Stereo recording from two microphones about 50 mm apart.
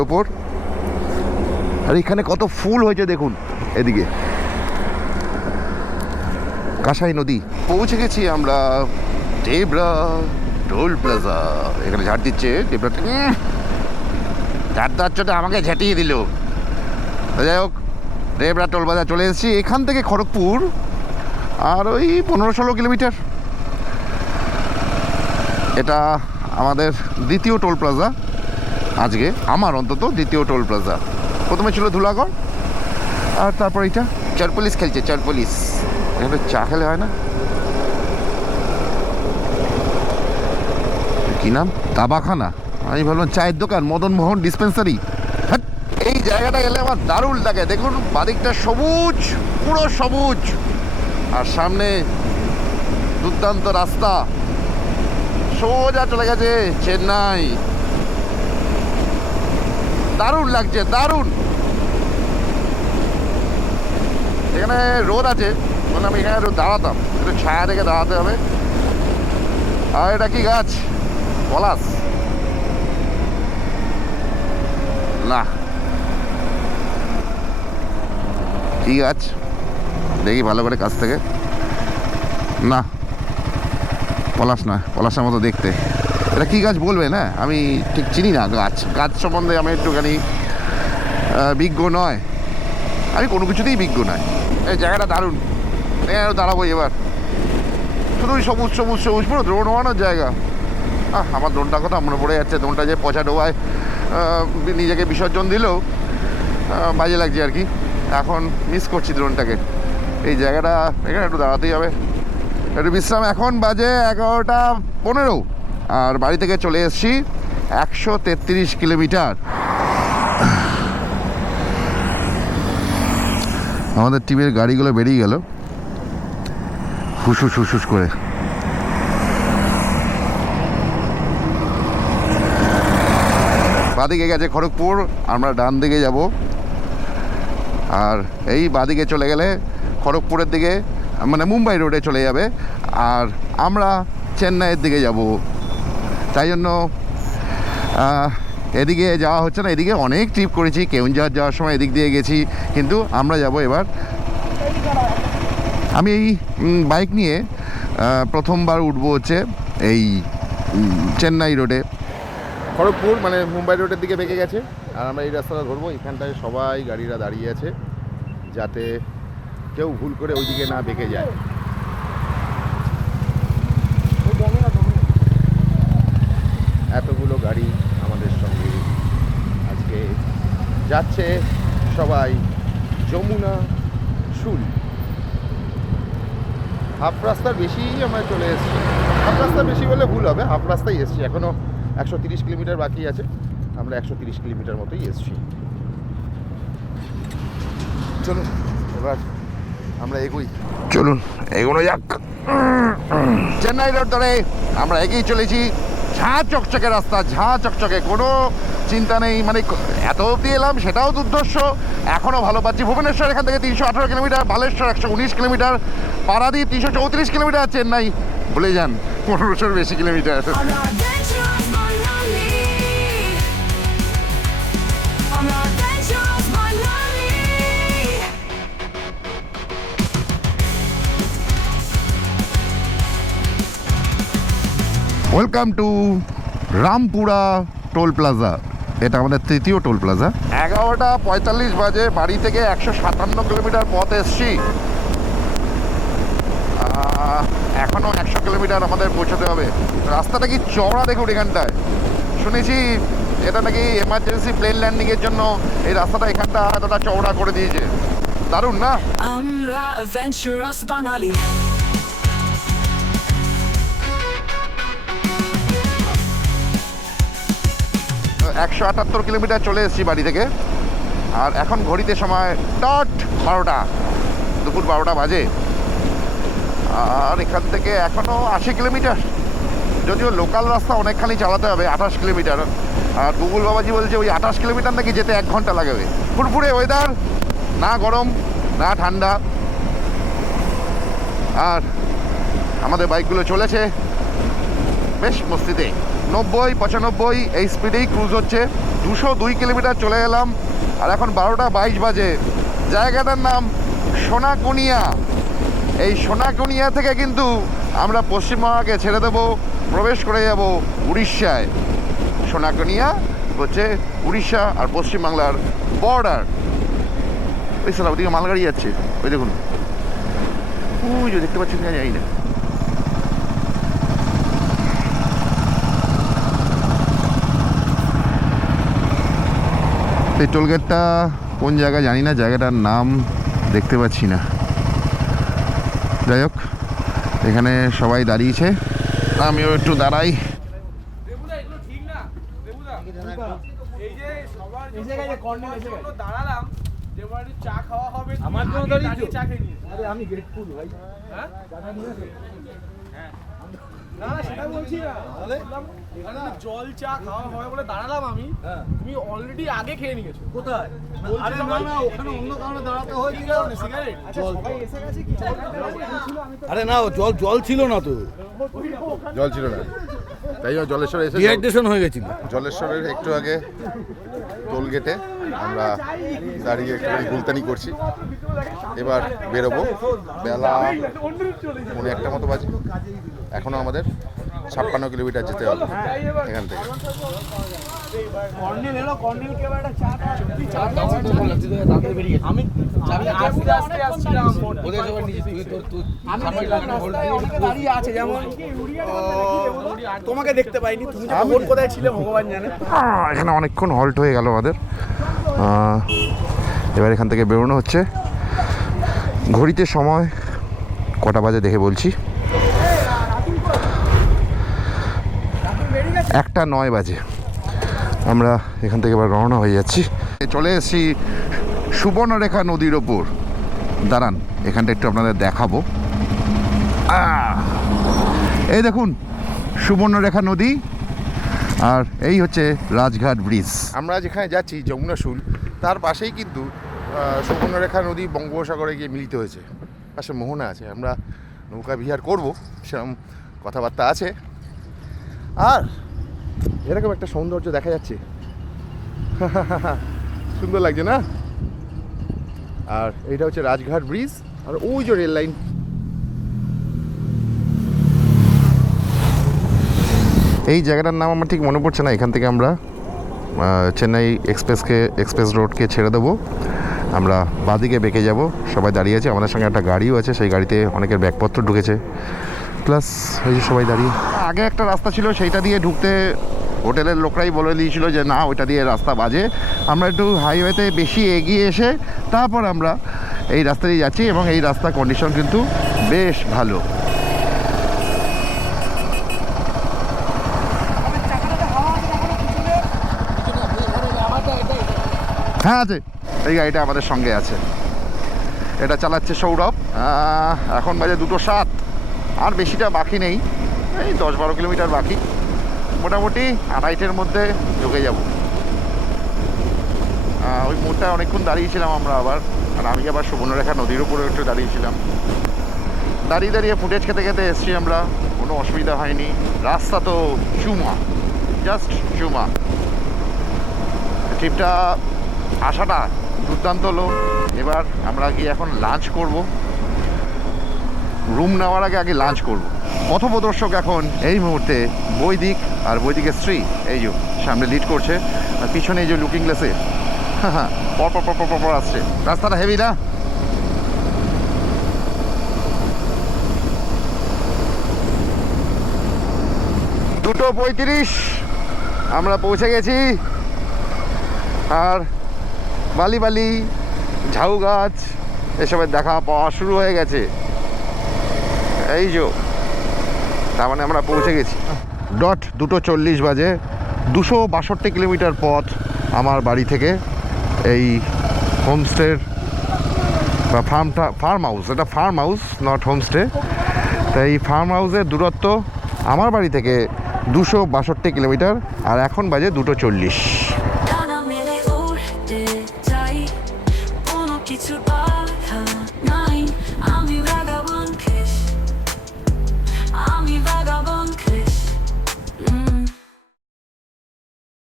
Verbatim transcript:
উপর। আর এখানে কত ফুল হয়েছে দেখুন, এদিকে কাঁসাই নদী। পৌঁছে গেছি আমরা ডেবরা টোল প্লাজা। এখানে ঝাড় দিচ্ছে ডেবরা, ঝাড় দেওয়ার জন্য আমাকে ঝাঁটিয়ে দিল। যাই হোক, ডেবরা টোল প্লাজা চলে এসেছি। এখান থেকে খড়গপুর আর ওই পনেরো ষোলো কিলোমিটার। এটা আমাদের দ্বিতীয় টোল প্লাজা আজকে, আমার অন্তত দ্বিতীয় টোল প্লাজা। প্রথমে ছিল ধুলাগড়, আর তারপর এটা চর পুলিশ খেলছে, চর পুলিশ। এখানে চা খেলে হয় না, কি নাম, দাবাখানা। আমি ভাবলাম চায়ের দোকান, মদন মোহন ডিসপেন্সারি। এই জায়গাটা গেলে আমার দারুণ লাগে। দেখুন বাদিকটা সবুজ, পুরো সবুজ, আর সামনে দুর্দান্ত রাস্তা, সোজা চলে গেছে চেন্নাই। দারুণ লাগছে, দারুণ। এখানে রোদ আছে, মানে আমি এখানে দাঁড়াতাম, একটু ছায়া দেখে দাঁড়াতে হবে। আর এটা কি গাছ, পলাশ না, কি গাছ দেখি ভালো করে কাছ থেকে। না, পলাশ না, পলাশের মতো দেখতে। এটা কি গাছ বলবে না, আমি ঠিক চিনি না গাছ। গাছ সম্বন্ধে আমি একটুখানি বিজ্ঞ নয়, আমি কোনো কিছুতেই বিজ্ঞ নয়। এই জায়গাটা দারুণ, এখানে দাঁড়াবো এবার। শুধু ওই সবুজ সবুজ সবুজ, পুরো দ্রোণ হওয়ানোর জায়গা। আহ আমার দ্রোণটার কথা মনে পড়ে যাচ্ছে। দ্রোণটা যে পচা ডোবায় নিজেকে বিসর্জন দিলেও বাজে লাগছে আর কি। এখন মিস করছি দ্রোণটাকে। এই জায়গাটা, এখানে একটু দাঁড়াতেই হবে, একটু বিশ্রাম। এখন বাজে এগারোটা পনেরো, আর বাড়ি থেকে চলে এসেছি একশো তেত্রিশ কিলোমিটার। আমাদের টিমের গাড়িগুলো বেরিয়ে গেল ফুসুস ফুসুস করে। বাদিকে গেছে খড়গপুর, আমরা ডান দিকে যাব। আর এই বাদিকে চলে গেলে খড়গপুরের দিকে, মানে মুম্বাই রোডে চলে যাবে, আর আমরা চেন্নাইয়ের দিকে যাব। তাই জন্য এদিকে যাওয়া হচ্ছে না। এদিকে অনেক ট্রিপ করেছি, কেউনঝড় যাওয়ার সময় এদিক দিয়ে গেছি, কিন্তু আমরা যাব এবার। আমি এই বাইক নিয়ে প্রথমবার উঠবো হচ্ছে এই চেন্নাই রোডে। খড়গপুর মানে মুম্বাই রোডের দিকে বেঁকে গেছে, আর আমরা এই রাস্তাটা ধরবো। এখানটায় সবাই গাড়িরা দাঁড়িয়ে আছে, যাতে কেউ ভুল করে ওইদিকে না বেঁকে যায়। এতগুলো গাড়ি আমাদের সঙ্গে আজকে যাচ্ছে, সবাই যমুনা শুল। হাফ রাস্তার বেশি আমরা চলে এসেছি, হাফ রাস্তার বেশি বলে ভুল হবে, হাফ রাস্তায় এসেছি। এখনও একশো তিরিশ কিলোমিটার বাকি আছে, আমরা একশো তিরিশ কিলোমিটার মতোই এসেছি। চলুন এবার আমরা এগোই, চলুন এগোনো যাক। চেন্নাই রোড ধরে আমরা এগিয়ে চলেছি। ঝাঁ চকচকে রাস্তা, ঝাঁ চকচকে, কোনো চিন্তা নেই। মানে এত অবধি এলাম সেটাও দুর্ধর্ষ, এখনও ভালো পাচ্ছি। ভুবনেশ্বর এখান থেকে তিনশো আঠারো কিলোমিটার, বালেশ্বর একশো উনিশ কিলোমিটার, পারাদ্বীপ তিনশো চৌত্রিশ কিলোমিটার, চেন্নাই ভুলে যান পনেরোশোর বেশি kilometre. Welcome to Rampura toll plaza. এটা আমাদের তৃতীয় টোল প্লাজা। এগারোটা পঁয়তাল্লিশ বাজে, বাড়ি থেকে একশো সাতান্ন কিলোমিটার পথ এসছি। এখনও একশো কিলোমিটার আমাদের পৌঁছাতে হবে। রাস্তাটা কি চওড়া দেখুন এখানটায়। শুনেছি এটা নাকি এমার্জেন্সি প্লেন ল্যান্ডিংয়ের জন্য এই রাস্তাটা এখানটা এতটা চওড়া করে দিয়েছে। দারুণ না? আমরা অ্যাডভেঞ্চারাস বাঙালি। একশো আটাত্তর কিলোমিটার চলে এসেছি বাড়ি থেকে, আর এখন ঘড়িতে সময় ডট বারোটা, দুপুর বারোটা বাজে। আর এখান থেকে এখনও আশি কিলোমিটার, যদিও লোকাল রাস্তা অনেকখানি চালাতে হবে, আঠাশ কিলোমিটার। আর গুগল বাবাজি বলছে ওই আঠাশ কিলোমিটার নাকি যেতে এক ঘন্টা লাগবে। ফুরফুরে ওয়েদার, না গরম না ঠান্ডা। আর আমাদের বাইকগুলো চলেছে বেশ মস্তিতে, নব্বই পঁচানব্বই এই স্পিডেই ক্রুজ হচ্ছে। দুশো দুই কিলোমিটার চলে এলাম, আর এখন বারোটা বাইশ বাজে। জায়গাটার নাম সোনাকুনিয়া। এই সোনাকুনিয়া থেকে কিন্তু আমরা পশ্চিমবঙ্গকে ছেড়ে দেবো, প্রবেশ করে যাব উড়িষ্যায়। সোনাকুনিয়া হচ্ছে উড়িষ্যা আর পশ্চিমবাংলার বর্ডার। ওই সালা ওদিকে মালগাড়ি যাচ্ছে, ওই দেখুন, ওই যে দেখতে পাচ্ছেন, যাই না এই টোল গেটটা কোন জায়গা জানি না, জায়গাটার নাম দেখতে পাচ্ছি না। যাই হোক, এখানে সবাই দাঁড়িয়েছে, আমিও একটু দাঁড়াই। জল চা খাওয়া হয় বলে দাঁড়ালাম আমি, তুমি অলরেডি আগে খেয়ে নিয়েছো। কোথায়? আরে না না, ওখানে অন্য কারণে দাঁড়াতে হয়েছিল। সিগারেট? আরে না, জল জল ছিল না তো, জল ছিল না, তাই জলেশ্বর এসে ডিহাইড্রেশন হয়ে গেছিল। জলেশ্বরের একটু আগে টোল গেটে আমরা দাঁড়িয়ে একটুখানি গুলতানি করছি। এবার বেরোবো, বেলা পৌনে একটা মতো বাজে। এখনও আমাদের ছাপ্পান্ন কিলোমিটার যেতে হবে এখান থেকে। তোমাকে দেখতে পাইনি, তুমি কোথায় ছিলে ভগবান জানে। এখানে অনেকক্ষণ হল্ট হয়ে গেল আমাদের, এবার এখান থেকে বেরোনো হচ্ছে। ঘড়িতে সময় কটা বাজে দেখে বলছি, একটা নয় বাজে। আমরা এখান থেকে এবার রওনা হয়ে যাচ্ছি। চলে এসেছি সুবর্ণরেখা নদীর ওপর। দাঁড়ান, এখানটা একটু আপনাদের দেখাবো। এই দেখুন সুবর্ণরেখা নদী, আর এই হচ্ছে রাজঘাট ব্রিজ। আমরা যেখানে যাচ্ছি যমুনাশুল, তার পাশেই কিন্তু সুবর্ণরেখা নদী বঙ্গোপসাগরে গিয়ে মিলিত হয়েছে। পাশে মোহনা আছে, আমরা নৌকা বিহার করবো সেরকম কথাবার্তা আছে। আর এরকম একটা সৌন্দর্য দেখা যাচ্ছে, সুন্দর লাগছে না? আর এইটা হচ্ছে রাজঘাট ব্রিজ, আর ওই যে রেল লাইন। এই জায়গাটার নাম আমার ঠিক মনে পড়ছে না। এখান থেকে আমরা চেন্নাই এক্সপ্রেসকে এক্সপ্রেস রোডকে ছেড়ে দেবো, আমরা বাঁদিকে বেঁকে যাব। সবাই দাঁড়িয়ে আছে, আমাদের সঙ্গে একটা গাড়িও আছে, সেই গাড়িতে অনেকের ব্যাগপত্র ঢুকেছে, প্লাস এই যে সবাই দাঁড়িয়ে। আগে একটা রাস্তা ছিল, সেইটা দিয়ে ঢুকতে হোটেলের লোকরাই বলে দিয়েছিল যে না, ওইটা দিয়ে রাস্তা বাজে। আমরা একটু হাইওয়েতে বেশি এগিয়ে এসে তারপর আমরা এই রাস্তা দিয়ে যাচ্ছি, এবং এই রাস্তার কন্ডিশন কিন্তু বেশ ভালো। হ্যাঁ আছে, এই গাড়িটা আমাদের সঙ্গে আছে, এটা চালাচ্ছে সৌরভ। এখন বাজে দুটো সাত, আর বেশিটা বাকি নেই, এই দশ বারো কিলোমিটার বাকি। মোটামুটি আড়াইটের মধ্যে ঢুকে যাব। ওই মোড়টায় অনেকক্ষণ দাঁড়িয়েছিলাম আমরা আবার, আর আমি আবার সুবর্ণরেখা নদীর উপরে একটু দাঁড়িয়েছিলাম। দাঁড়িয়ে দাঁড়িয়ে ফুটেজ খেতে খেতে এসছি আমরা, কোনো অসুবিধা হয়নি। রাস্তা তো চুমা, জাস্ট চুমা। ট্রিপটা আসাটা দুর্দান্ত হলো। এবার আমরা গিয়ে এখন লাঞ্চ করব। রুম নেওয়ার আগে আগে লাঞ্চ করব। পথপ্রদর্শক এখন এই মুহূর্তে বৈদিক, আর বৈদিকের স্ত্রী এই যে সামনে লিড করছে, আর পিছনে এই যে লুকিং গ্লাসে হ্যাঁ হ্যাঁ পরপর পরপর পরপর আসছে। রাস্তাটা হেভি না? দুটো পঁয়ত্রিশ আমরা পৌঁছে গেছি, আর বালি বালি ঝাউ গাছ এসবের দেখা পাওয়া শুরু হয়ে গেছে। এই যে তার মানে আমরা পৌঁছে গেছি। ডট দুটো চল্লিশ বাজে, দুশো বাষট্টি কিলোমিটার পথ আমার বাড়ি থেকে এই হোমস্টের বা ফার্মটা, ফার্ম হাউস, এটা ফার্ম হাউস নট হোমস্টে। তাই এই ফার্ম হাউসের দূরত্ব আমার বাড়ি থেকে দুশো বাষট্টি কিলোমিটার, আর এখন বাজে দুটো চল্লিশ।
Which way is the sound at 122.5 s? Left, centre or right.
Right.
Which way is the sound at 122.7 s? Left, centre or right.
Centre.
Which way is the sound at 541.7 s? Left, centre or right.
Left.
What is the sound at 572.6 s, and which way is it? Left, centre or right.
Vehicle, centre.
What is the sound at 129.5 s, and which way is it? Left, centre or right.
Vehicle, left.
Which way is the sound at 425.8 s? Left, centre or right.
Centre.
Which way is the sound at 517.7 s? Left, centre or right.
Centre.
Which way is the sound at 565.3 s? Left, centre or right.
Centre.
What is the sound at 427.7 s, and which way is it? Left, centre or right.
Vehicle, right.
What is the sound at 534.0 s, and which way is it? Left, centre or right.
Speech, centre.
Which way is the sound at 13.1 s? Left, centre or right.
Left.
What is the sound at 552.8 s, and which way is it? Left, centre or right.
Speech, left.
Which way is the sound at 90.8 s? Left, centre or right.
Centre.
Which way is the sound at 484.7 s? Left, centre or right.
Centre.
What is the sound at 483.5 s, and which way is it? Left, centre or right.
Speech, centre.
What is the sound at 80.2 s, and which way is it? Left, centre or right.
Speech, centre.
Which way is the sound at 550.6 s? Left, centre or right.
Left.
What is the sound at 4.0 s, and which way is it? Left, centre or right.
Vehicle, right.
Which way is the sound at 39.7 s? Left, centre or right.
Right.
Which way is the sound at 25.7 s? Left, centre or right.
Centre.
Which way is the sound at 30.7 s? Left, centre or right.
Centre.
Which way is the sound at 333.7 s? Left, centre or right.
Centre.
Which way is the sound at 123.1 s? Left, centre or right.
Left.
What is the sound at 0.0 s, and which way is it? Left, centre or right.
Speech, centre.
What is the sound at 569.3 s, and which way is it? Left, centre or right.
Speech, centre.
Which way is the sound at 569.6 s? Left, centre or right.
Centre.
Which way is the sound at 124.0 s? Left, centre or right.
Centre.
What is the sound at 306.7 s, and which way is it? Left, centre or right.
Speech, centre.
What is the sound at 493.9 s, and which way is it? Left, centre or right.
Vehicle, right.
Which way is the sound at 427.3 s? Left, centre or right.
Centre.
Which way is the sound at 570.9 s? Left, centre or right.
Centre.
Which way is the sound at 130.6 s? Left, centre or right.
Right.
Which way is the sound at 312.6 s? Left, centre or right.
Centre.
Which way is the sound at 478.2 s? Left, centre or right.
Centre.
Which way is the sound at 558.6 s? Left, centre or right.
Centre.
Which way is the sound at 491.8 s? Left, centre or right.
Right.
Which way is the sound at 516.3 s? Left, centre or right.
Centre.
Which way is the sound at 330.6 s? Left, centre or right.
Centre.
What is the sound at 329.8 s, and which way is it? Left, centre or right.
Vehicle, right.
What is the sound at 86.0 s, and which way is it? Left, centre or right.
Vehicle, centre.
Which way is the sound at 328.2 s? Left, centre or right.
Centre.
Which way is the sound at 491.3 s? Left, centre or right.
Right.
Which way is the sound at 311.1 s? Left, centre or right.
Centre.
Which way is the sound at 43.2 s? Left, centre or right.
Centre.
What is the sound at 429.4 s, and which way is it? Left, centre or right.
Vehicle, right.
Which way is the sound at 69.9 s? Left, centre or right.
Centre.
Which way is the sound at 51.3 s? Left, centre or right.
Centre.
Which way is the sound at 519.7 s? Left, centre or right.
Left.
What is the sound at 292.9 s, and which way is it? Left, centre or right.
Speech, centre.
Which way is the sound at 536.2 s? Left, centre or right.
Centre.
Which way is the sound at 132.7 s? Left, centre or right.
Centre.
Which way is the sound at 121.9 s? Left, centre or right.
Left.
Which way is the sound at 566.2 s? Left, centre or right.
Left.